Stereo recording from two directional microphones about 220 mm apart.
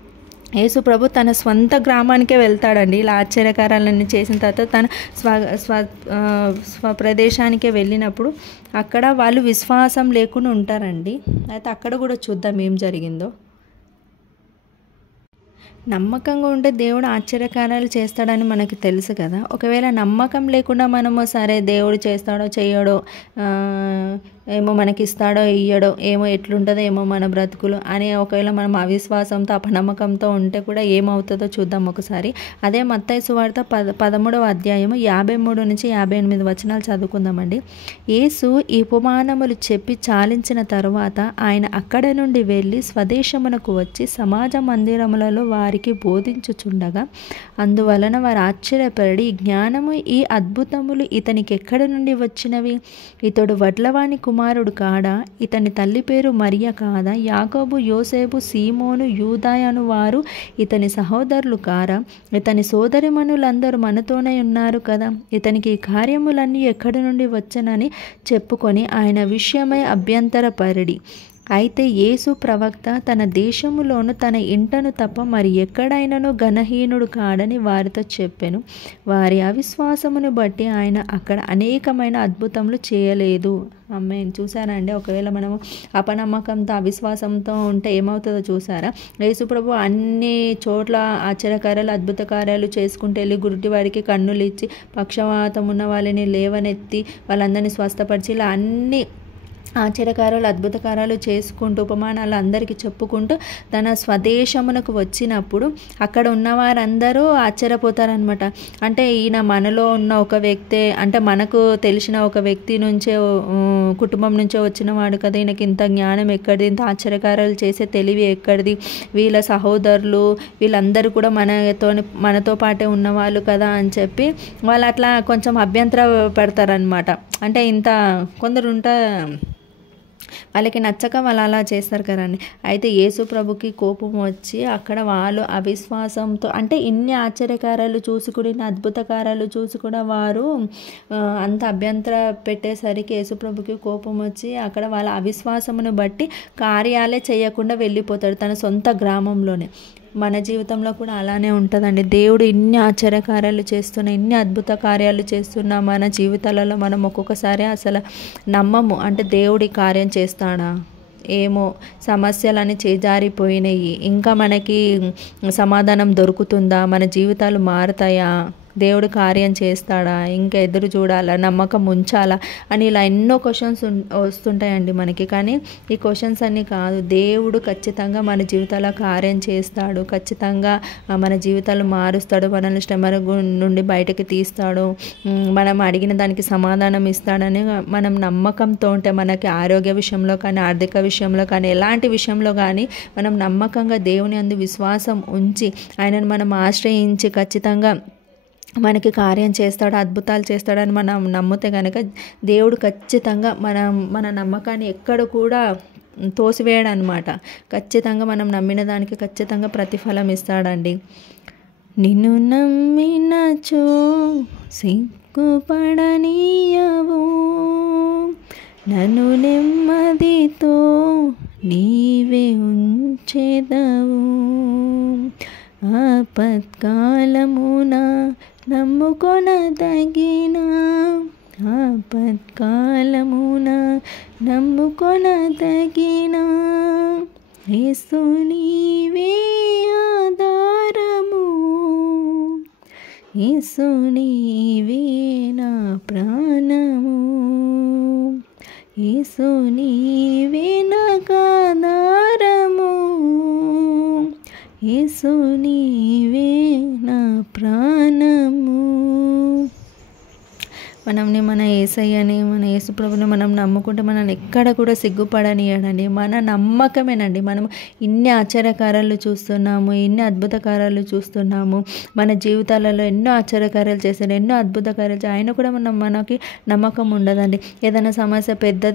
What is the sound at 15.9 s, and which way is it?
Speech, 40° left (ahead or behind).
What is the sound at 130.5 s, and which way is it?
A woman's voice, 40° left (ahead or behind).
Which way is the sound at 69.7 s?
45° left (ahead or behind).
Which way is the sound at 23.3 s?
40° left (ahead or behind).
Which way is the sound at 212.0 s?
45° left (ahead or behind).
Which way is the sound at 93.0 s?
35° left (ahead or behind).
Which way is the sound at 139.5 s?
30° left (ahead or behind).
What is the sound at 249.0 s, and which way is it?
Music, 45° left (ahead or behind).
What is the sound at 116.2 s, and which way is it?
Speech, 45° left (ahead or behind).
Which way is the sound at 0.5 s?
55° left (ahead or behind).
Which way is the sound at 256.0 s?
45° left (ahead or behind).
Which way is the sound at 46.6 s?
45° left (ahead or behind).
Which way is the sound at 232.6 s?
45° left (ahead or behind).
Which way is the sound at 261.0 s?
50° left (ahead or behind).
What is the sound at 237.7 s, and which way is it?
Female singing, 45° left (ahead or behind).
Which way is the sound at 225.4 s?
45° left (ahead or behind).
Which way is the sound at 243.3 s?
45° left (ahead or behind).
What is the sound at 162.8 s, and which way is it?
Speech, 40° left (ahead or behind).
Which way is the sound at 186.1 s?
45° left (ahead or behind).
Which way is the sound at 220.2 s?
45° left (ahead or behind).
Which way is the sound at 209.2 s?
45° left (ahead or behind).